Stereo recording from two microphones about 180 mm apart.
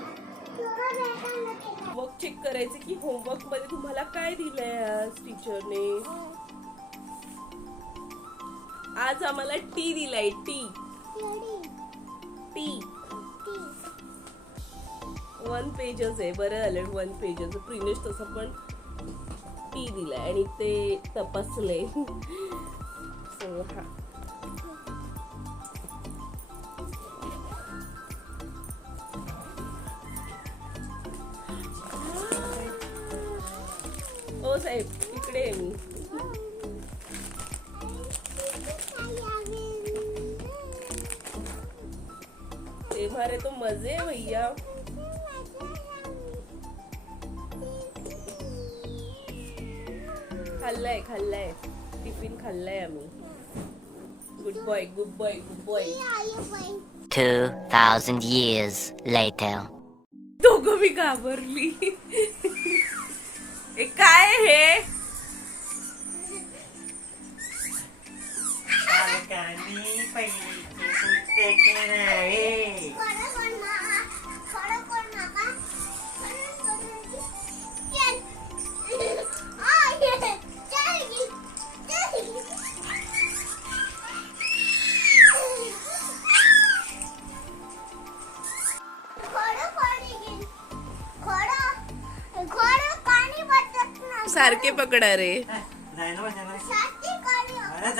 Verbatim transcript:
Work check करायचे की homework मध्ये तुम्हाला काय दिलंय आज टीचरने. आज आम्हाला टी दिलाय. टी टी वन पेजच आहे. बरं झालं वन पेजच. प्रिनेश तसं पण टी दिलाय आणि ते तपासलंय. सो हा ओ साहेब इकडे आहे मी. तुम्हारे तो मजे भैया. खाल्लाय खाल्लाय टिफिन खाल्लाय आम्ही. Good boy good boy good boy. two thousand years later. दोघं मी घाबरली. ए काय हे सारखे पकडा रे.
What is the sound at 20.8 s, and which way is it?
Speech, 5° right (ahead or behind).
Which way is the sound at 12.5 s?
Centre (ahead or behind).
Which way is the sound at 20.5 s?
25° left (ahead or behind).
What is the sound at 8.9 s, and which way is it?
Speech, 5° right (ahead or behind).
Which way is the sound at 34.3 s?
5° right (ahead or behind).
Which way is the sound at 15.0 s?
5° right (ahead or behind).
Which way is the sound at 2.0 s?
5° right (ahead or behind).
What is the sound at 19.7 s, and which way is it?
Speech, centre (ahead or behind).